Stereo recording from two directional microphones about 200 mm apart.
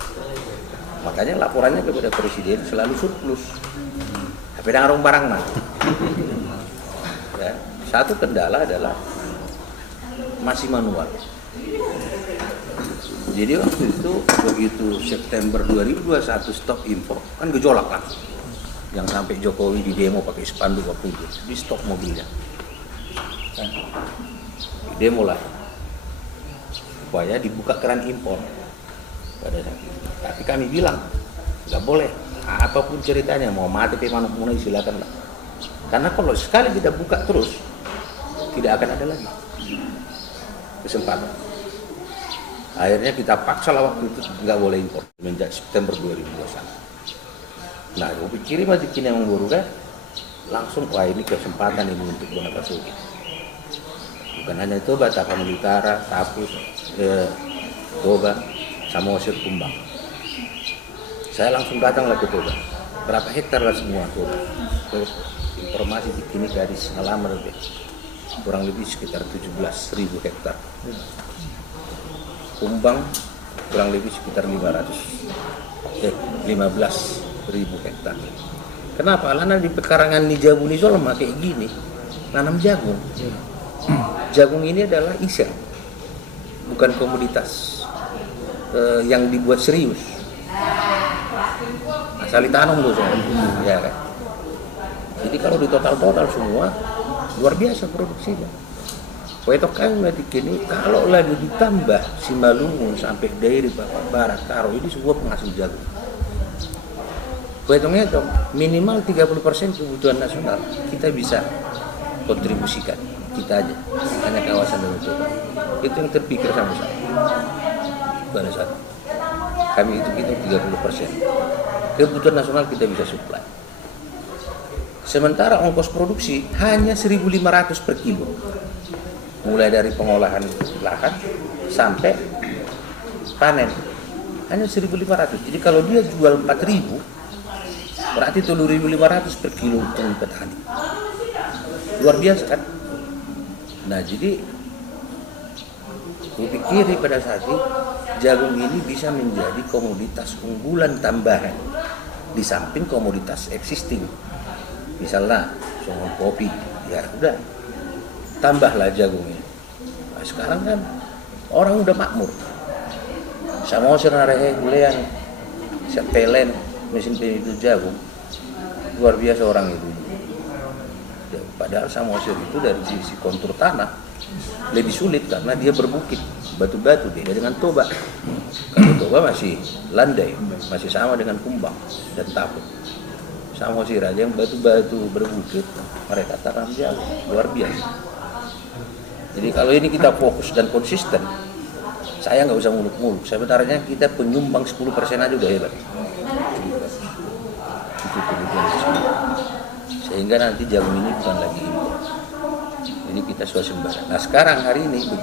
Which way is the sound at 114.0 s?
20° left (ahead or behind).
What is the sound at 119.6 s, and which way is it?
A man's voice, 20° left (ahead or behind).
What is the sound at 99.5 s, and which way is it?
Speech, 15° left (ahead or behind).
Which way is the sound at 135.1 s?
20° left (ahead or behind).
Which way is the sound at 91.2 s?
15° left (ahead or behind).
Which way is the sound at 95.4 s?
20° left (ahead or behind).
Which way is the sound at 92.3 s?
15° left (ahead or behind).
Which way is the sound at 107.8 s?
20° left (ahead or behind).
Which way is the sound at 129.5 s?
15° left (ahead or behind).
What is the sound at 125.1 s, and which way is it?
A man's voice, 20° left (ahead or behind).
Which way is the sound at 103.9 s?
20° left (ahead or behind).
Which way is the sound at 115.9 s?
20° left (ahead or behind).